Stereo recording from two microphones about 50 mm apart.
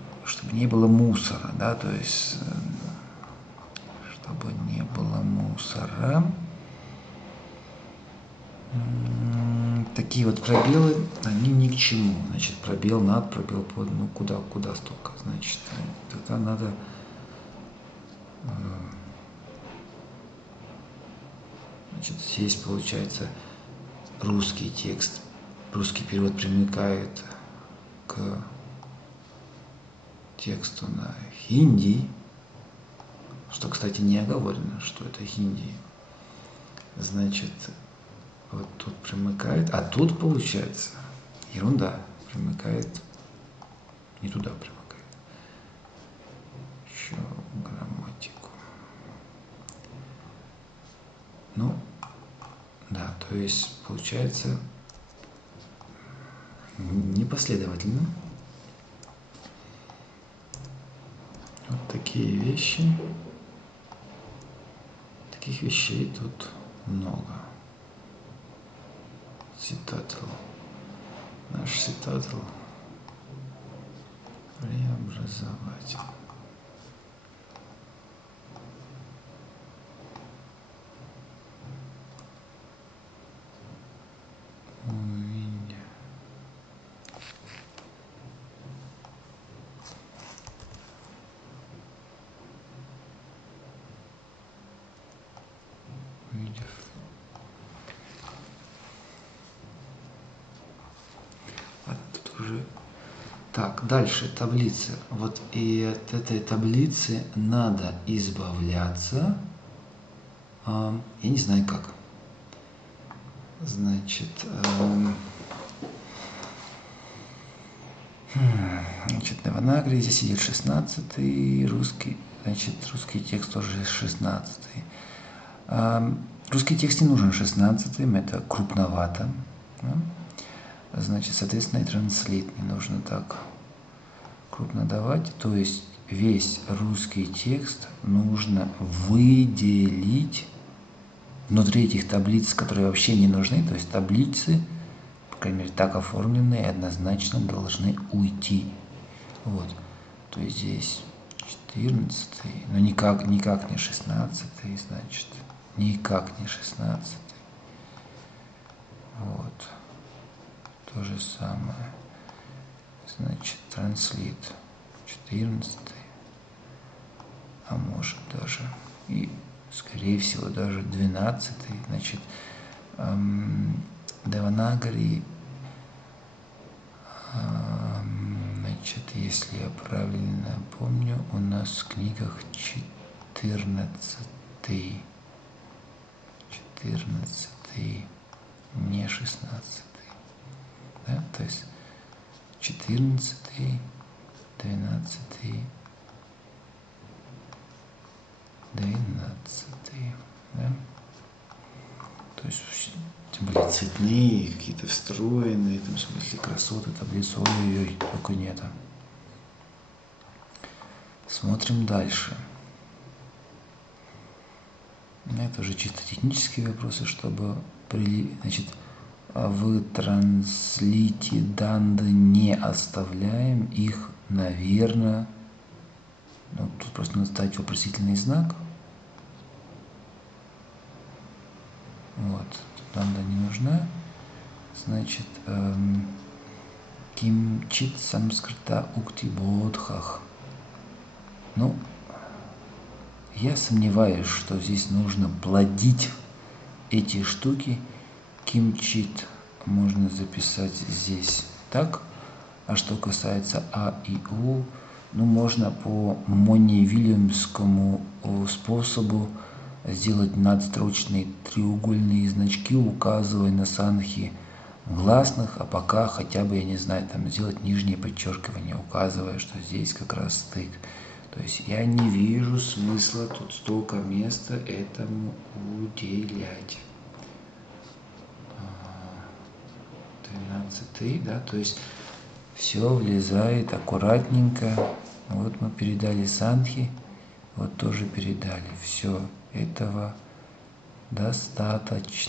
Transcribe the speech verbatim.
чтобы не было мусора, да, то есть, чтобы не было мусора. Такие вот пробелы, они ни к чему. Значит, пробел над, пробел под, ну куда, куда столько. Значит, тогда надо значит, здесь получается русский текст, русский перевод примыкает к тексту на хинди, что, кстати, не оговорено, что это хинди. Значит, вот тут примыкает, а тут получается ерунда, примыкает, не туда примыкает. Еще грамматику. Ну, да, то есть получается непоследовательно. Вот такие вещи. Таких вещей тут много. Цитатл. Наш цитатл преобразователь. Увидя. Увидев. Уже. Так, дальше таблица. Вот и от этой таблицы надо избавляться. А, я не знаю как. Значит, а, значит, на Ванагре здесь идет шестнадцатый, русский, значит, русский текст тоже шестнадцатый. А, русский текст не нужен шестнадцатым, это крупновато. Да? Значит, соответственно, и транслит не нужно так крупно давать. То есть весь русский текст нужно выделить внутри этих таблиц, которые вообще не нужны. То есть таблицы, по крайней мере, так оформленные, однозначно должны уйти. Вот. То есть здесь четырнадцатый, но никак, никак не шестнадцатый, значит, никак не шестнадцатый. Вот. То же самое. Значит, транслит четырнадцатый, а может даже и, скорее всего, даже двенадцатый. Значит, эм, Деванагари, эм, значит, если я правильно помню, у нас в книгах четырнадцатый, четырнадцатый, не шестнадцатый. Да? То есть четырнадцатый, двенадцатый, двенадцатый. Да? То есть тем более цветные, какие-то встроенные, в смысле красоты, таблицы, ой-ой-ой, только нет. Смотрим дальше. Это уже чисто технические вопросы, чтобы при, значит, в транслите данные не оставляем, их, наверное, ну, тут просто надо ставить вопросительный знак. Вот, данные не нужна. Значит, эм, кимчит самскрита укти бодхах. Ну, я сомневаюсь, что здесь нужно плодить эти штуки. Кимчит можно записать здесь так. А что касается А и У, ну, можно по Монни-Вильямскому способу сделать надстрочные треугольные значки, указывая на санхи гласных, а пока хотя бы, я не знаю, там сделать нижнее подчеркивание, указывая, что здесь как раз стык. То есть я не вижу смысла тут столько места этому уделять. двенадцатый, да, то есть все влезает аккуратненько. Вот мы передали санхи, вот тоже передали. Все, этого достаточно.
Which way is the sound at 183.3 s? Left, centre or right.
Left.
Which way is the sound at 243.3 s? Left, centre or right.
Left.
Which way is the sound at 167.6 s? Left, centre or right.
Left.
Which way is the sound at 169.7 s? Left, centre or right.
Left.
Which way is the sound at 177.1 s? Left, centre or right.
Left.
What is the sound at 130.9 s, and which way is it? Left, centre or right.
Speech, left.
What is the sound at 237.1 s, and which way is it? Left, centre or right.
Speech, left.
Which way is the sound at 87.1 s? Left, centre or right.
Centre.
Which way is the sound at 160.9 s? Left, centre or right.
Left.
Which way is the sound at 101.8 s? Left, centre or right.
Left.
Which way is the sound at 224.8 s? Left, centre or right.
Left.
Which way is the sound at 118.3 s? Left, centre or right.
Left.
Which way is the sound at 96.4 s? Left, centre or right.
Left.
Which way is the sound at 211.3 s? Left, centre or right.
Left.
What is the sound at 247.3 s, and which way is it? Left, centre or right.
A man's voice, left.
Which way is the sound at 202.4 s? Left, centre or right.
Left.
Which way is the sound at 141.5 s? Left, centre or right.
Left.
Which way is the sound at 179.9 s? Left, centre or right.
Left.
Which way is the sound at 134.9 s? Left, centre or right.
Left.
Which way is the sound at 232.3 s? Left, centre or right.
Left.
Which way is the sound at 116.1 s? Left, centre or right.
Left.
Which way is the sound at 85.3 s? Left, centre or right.
Left.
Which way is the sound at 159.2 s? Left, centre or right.
Left.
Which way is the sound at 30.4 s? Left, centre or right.
Left.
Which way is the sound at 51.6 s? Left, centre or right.
Left.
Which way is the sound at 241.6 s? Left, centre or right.
Left.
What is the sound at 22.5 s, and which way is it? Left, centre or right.
Speech, left.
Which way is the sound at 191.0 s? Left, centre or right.
Left.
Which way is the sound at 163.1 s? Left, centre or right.
Left.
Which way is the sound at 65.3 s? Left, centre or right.
Left.